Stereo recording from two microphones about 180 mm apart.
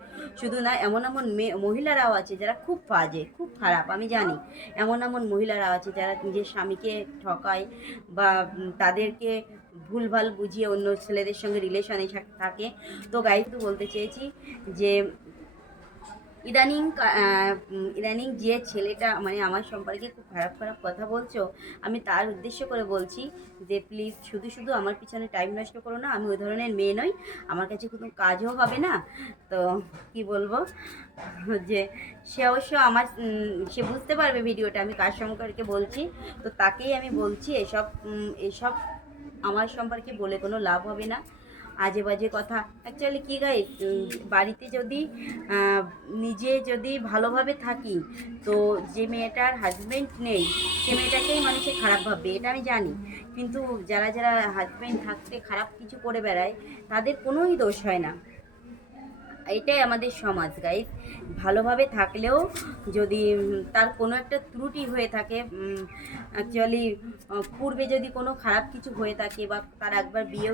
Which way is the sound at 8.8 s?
10° right (ahead or behind).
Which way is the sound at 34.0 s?
10° right (ahead or behind).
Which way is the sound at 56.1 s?
10° right (ahead or behind).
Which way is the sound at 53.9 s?
10° right (ahead or behind).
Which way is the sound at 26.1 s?
10° right (ahead or behind).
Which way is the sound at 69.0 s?
10° right (ahead or behind).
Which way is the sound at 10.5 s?
10° right (ahead or behind).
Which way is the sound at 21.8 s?
10° right (ahead or behind).